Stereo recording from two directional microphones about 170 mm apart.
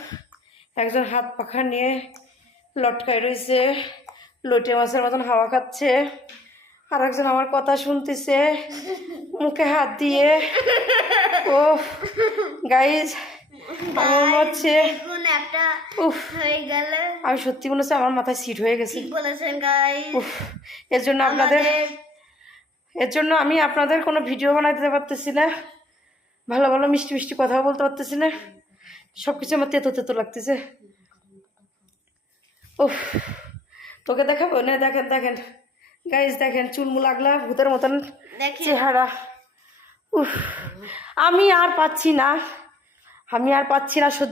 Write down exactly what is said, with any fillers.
একজন হাত পাখা নিয়ে লটকায় রয়েছে, লইটে মাছের মতন হাওয়া খাচ্ছে। আর একজন আমার কথা শুনতেছে মুখে হাত দিয়ে। ও গাইজ আমার মনে হচ্ছে আমি সত্যি মনে হচ্ছে আমার মাথায় সিট হয়ে গেছে। এর জন্য আপনাদের এর জন্য আমি আপনাদের কোনো ভিডিও বানাইতে পারতেছি না, ভালো ভালো মিষ্টি মিষ্টি কথাও বলতে পারতেছি না, সব কিছু আমার তেতো তেতো লাগতেছে। উফ, তোকে দেখাবো না? দেখেন দেখেন গাইজ, দেখেন চুলমু লাগলা ভূতের মতন চেহারা। উফ, আমি আর পাচ্ছি না, আমি আর পাচ্ছি না সহ্য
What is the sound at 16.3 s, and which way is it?
Speech, 25° right (ahead or behind).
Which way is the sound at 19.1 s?
30° right (ahead or behind).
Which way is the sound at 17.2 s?
Centre (ahead or behind).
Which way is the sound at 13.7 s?
30° right (ahead or behind).